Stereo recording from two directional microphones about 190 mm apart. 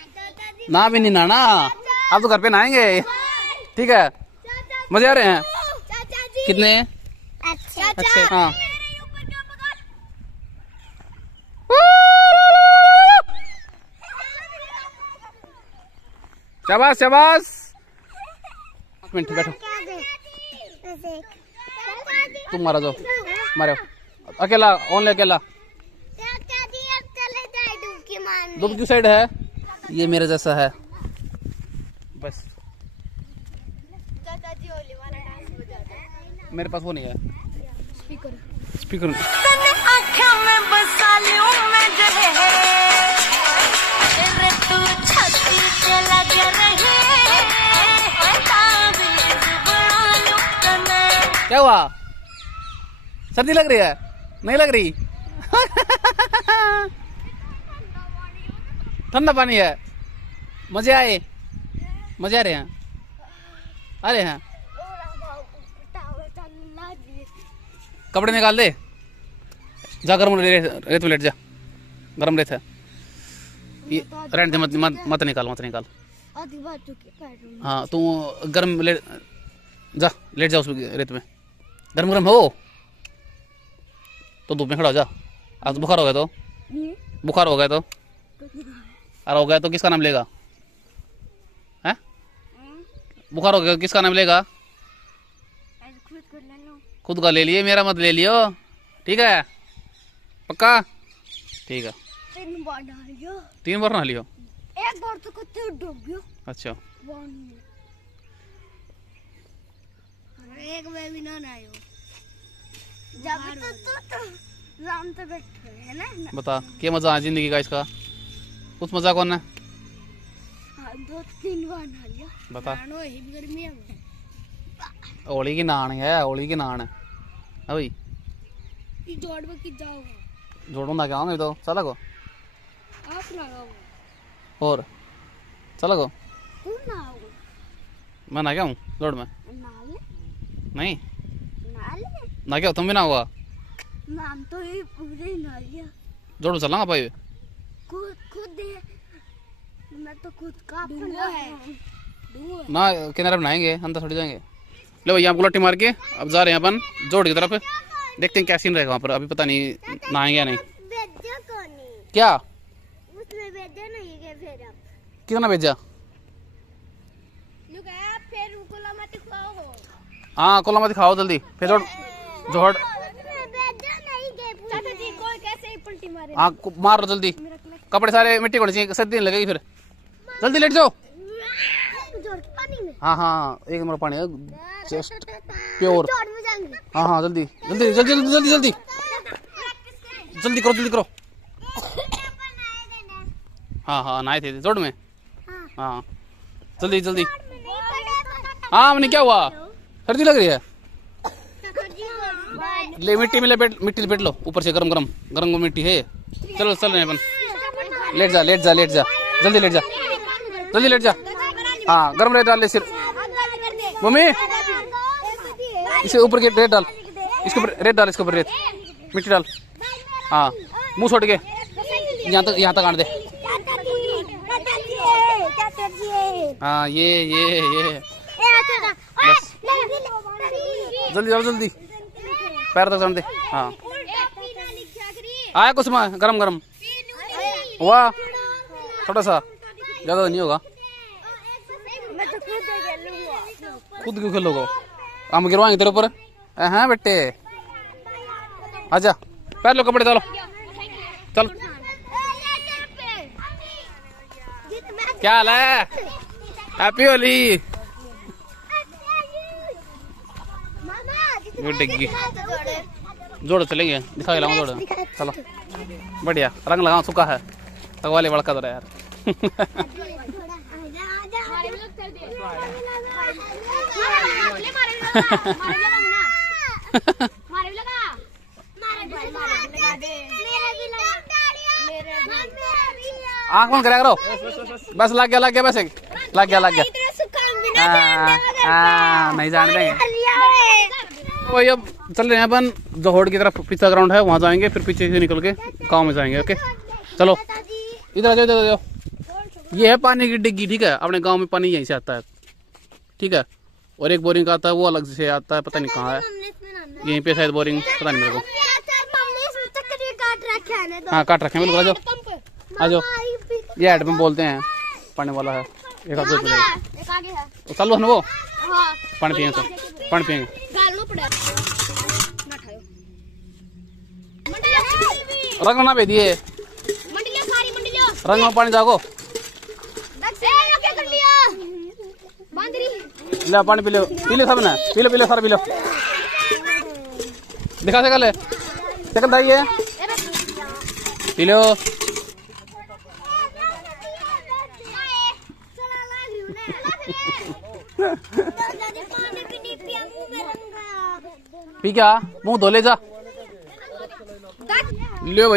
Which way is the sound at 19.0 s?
15° left (ahead or behind).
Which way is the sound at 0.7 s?
15° left (ahead or behind).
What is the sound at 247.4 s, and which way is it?
Children playing, 40° right (ahead or behind).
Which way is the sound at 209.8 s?
10° right (ahead or behind).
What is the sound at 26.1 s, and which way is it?
Child singing, 60° left (ahead or behind).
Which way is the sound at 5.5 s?
50° left (ahead or behind).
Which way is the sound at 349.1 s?
35° left (ahead or behind).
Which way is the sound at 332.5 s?
40° left (ahead or behind).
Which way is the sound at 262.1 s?
25° left (ahead or behind).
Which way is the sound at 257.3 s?
10° right (ahead or behind).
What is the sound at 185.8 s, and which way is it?
Speech, 25° left (ahead or behind).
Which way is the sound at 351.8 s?
10° left (ahead or behind).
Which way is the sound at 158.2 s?
15° left (ahead or behind).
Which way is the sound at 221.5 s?
40° right (ahead or behind).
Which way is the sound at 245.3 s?
20° left (ahead or behind).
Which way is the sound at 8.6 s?
5° left (ahead or behind).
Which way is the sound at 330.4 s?
45° left (ahead or behind).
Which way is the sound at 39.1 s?
10° left (ahead or behind).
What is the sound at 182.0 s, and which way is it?
Children playing, 25° left (ahead or behind).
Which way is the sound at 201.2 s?
30° right (ahead or behind).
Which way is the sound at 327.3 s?
30° left (ahead or behind).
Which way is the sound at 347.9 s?
15° left (ahead or behind).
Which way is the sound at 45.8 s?
25° left (ahead or behind).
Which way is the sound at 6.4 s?
25° left (ahead or behind).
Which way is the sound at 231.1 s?
10° left (ahead or behind).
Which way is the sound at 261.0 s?
35° left (ahead or behind).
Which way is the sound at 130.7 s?
10° left (ahead or behind).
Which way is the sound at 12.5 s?
15° left (ahead or behind).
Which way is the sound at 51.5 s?
10° right (ahead or behind).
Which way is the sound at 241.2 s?
55° left (ahead or behind).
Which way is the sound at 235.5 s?
Centre (ahead or behind).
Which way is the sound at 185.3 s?
45° left (ahead or behind).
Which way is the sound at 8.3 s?
20° left (ahead or behind).